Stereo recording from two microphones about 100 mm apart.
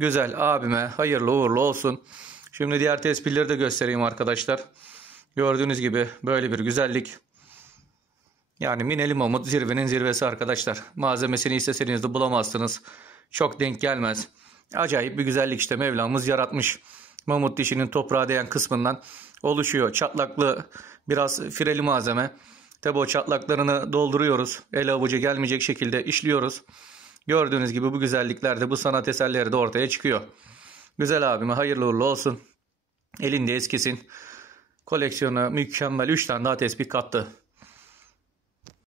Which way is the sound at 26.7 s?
10° right (ahead or behind).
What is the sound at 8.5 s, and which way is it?
Speech, 25° right (ahead or behind).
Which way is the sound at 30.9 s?
30° right (ahead or behind).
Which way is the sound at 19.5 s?
25° right (ahead or behind).